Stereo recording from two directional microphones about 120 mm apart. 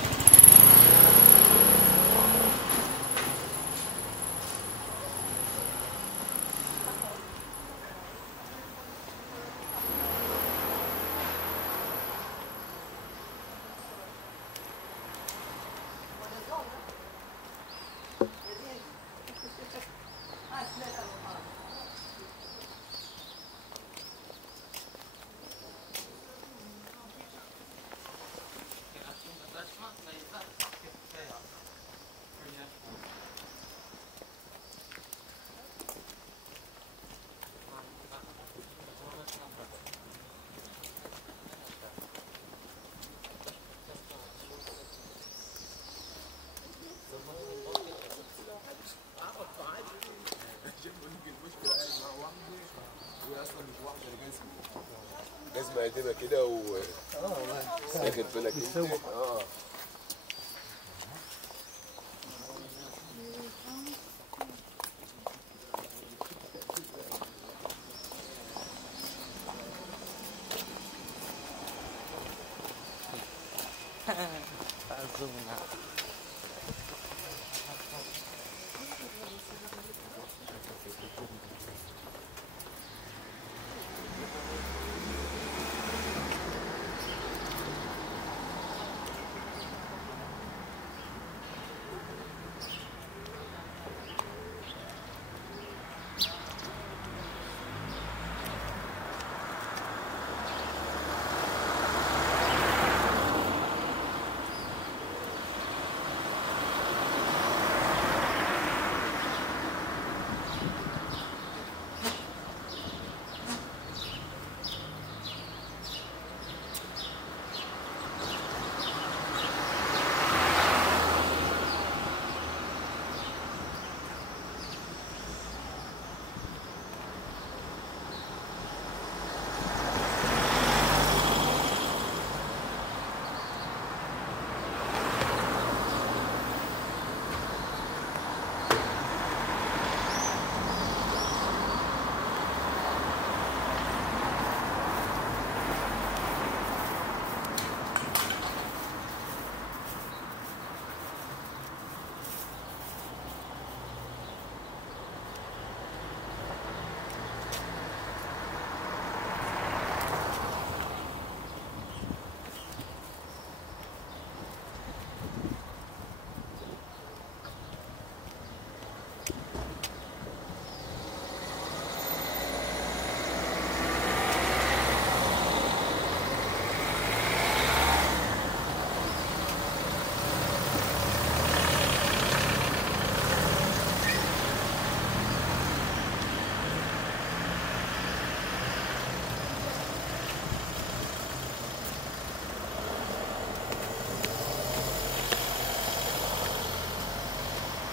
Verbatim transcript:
جزمة قديمة كده و واخد بالك انت اه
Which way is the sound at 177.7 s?
20° right (ahead or behind).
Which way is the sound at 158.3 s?
25° left (ahead or behind).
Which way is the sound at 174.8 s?
25° right (ahead or behind).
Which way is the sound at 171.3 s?
30° left (ahead or behind).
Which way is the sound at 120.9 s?
40° right (ahead or behind).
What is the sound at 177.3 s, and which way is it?
Vehicle, centre (ahead or behind).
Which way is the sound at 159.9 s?
10° right (ahead or behind).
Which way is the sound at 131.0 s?
35° right (ahead or behind).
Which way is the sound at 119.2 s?
30° left (ahead or behind).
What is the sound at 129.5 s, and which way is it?
Vehicle, 30° left (ahead or behind).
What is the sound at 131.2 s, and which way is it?
Vehicle, 50° right (ahead or behind).